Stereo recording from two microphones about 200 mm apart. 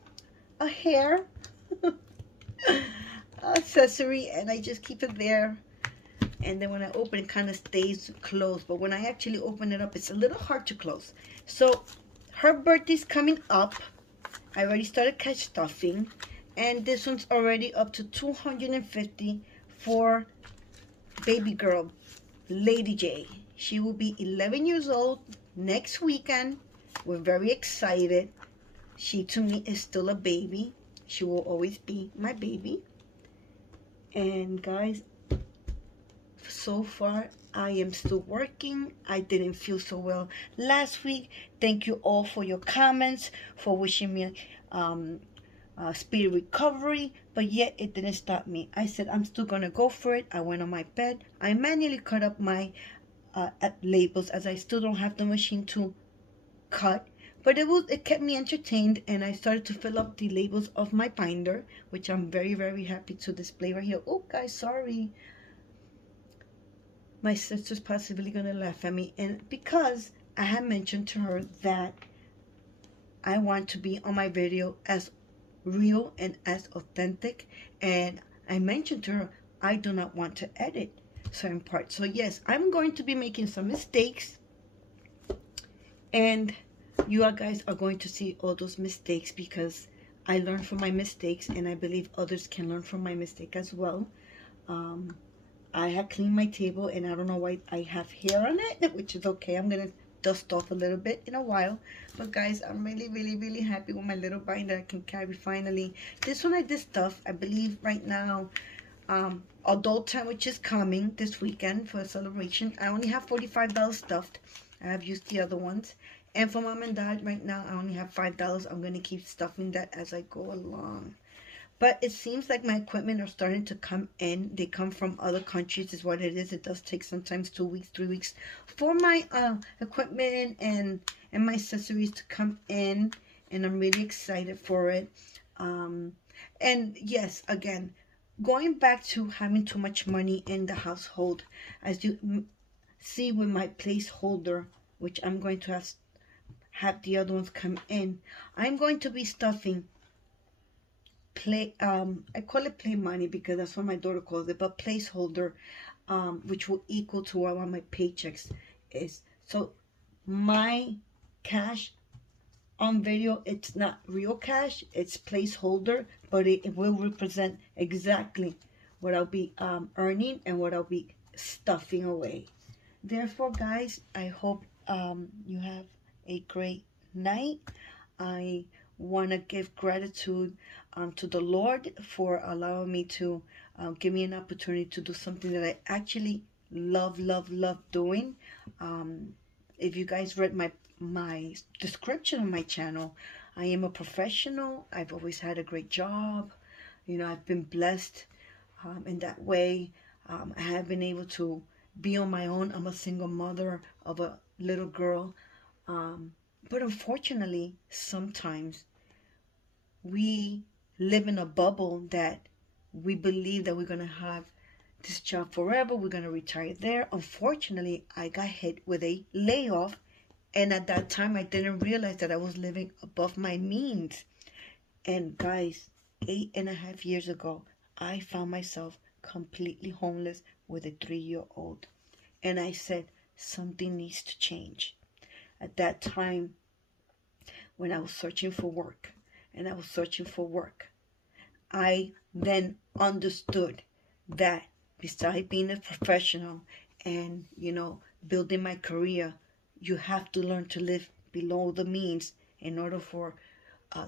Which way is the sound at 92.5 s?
45° left (ahead or behind).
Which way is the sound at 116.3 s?
50° left (ahead or behind).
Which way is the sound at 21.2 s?
45° left (ahead or behind).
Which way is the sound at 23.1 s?
45° left (ahead or behind).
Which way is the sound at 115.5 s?
50° left (ahead or behind).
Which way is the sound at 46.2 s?
40° left (ahead or behind).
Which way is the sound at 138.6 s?
45° left (ahead or behind).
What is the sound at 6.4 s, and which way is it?
Speech, 45° left (ahead or behind).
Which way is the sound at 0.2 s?
40° left (ahead or behind).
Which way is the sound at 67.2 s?
50° left (ahead or behind).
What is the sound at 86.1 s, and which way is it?
Speech, 40° left (ahead or behind).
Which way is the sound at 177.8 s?
40° left (ahead or behind).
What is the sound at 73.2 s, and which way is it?
Speech, 45° left (ahead or behind).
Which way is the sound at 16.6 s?
50° left (ahead or behind).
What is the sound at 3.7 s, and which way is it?
Speech, 45° left (ahead or behind).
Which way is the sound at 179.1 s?
45° left (ahead or behind).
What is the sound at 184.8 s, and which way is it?
Speech, 45° left (ahead or behind).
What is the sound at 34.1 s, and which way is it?
Speech, 40° left (ahead or behind).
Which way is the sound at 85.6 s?
40° left (ahead or behind).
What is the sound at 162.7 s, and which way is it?
Speech, 40° left (ahead or behind).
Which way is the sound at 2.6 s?
45° left (ahead or behind).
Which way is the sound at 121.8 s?
45° left (ahead or behind).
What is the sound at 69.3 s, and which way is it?
Speech, 45° left (ahead or behind).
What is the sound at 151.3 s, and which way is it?
Speech, 40° left (ahead or behind).